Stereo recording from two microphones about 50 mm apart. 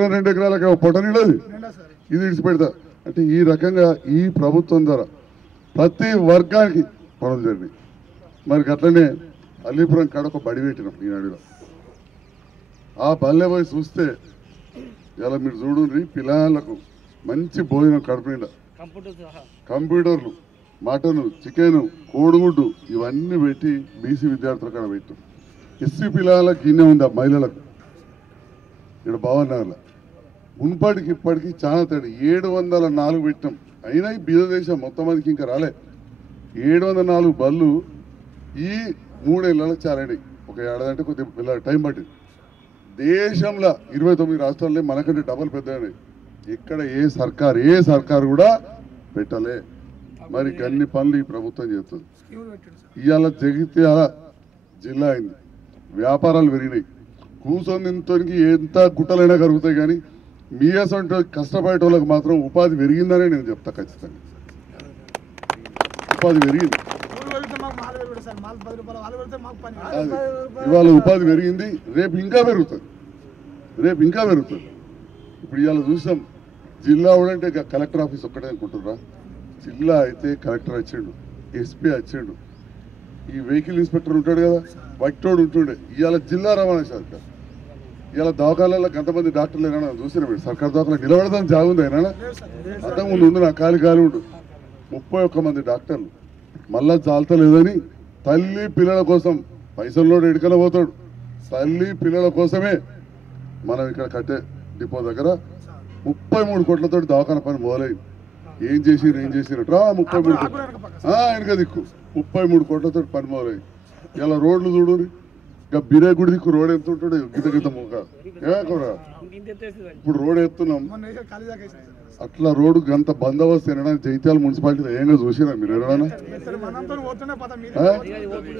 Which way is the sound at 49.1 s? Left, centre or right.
Centre.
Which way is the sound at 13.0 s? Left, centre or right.
Centre.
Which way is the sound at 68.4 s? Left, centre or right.
Right.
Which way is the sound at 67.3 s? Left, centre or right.
Right.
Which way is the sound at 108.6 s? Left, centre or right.
Centre.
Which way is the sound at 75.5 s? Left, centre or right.
Centre.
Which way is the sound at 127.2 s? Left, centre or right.
Right.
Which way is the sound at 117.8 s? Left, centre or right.
Centre.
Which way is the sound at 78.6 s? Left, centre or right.
Centre.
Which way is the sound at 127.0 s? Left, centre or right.
Right.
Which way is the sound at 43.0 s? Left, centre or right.
Centre.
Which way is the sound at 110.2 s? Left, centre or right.
Right.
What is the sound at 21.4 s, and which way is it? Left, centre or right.
A man's voice, centre.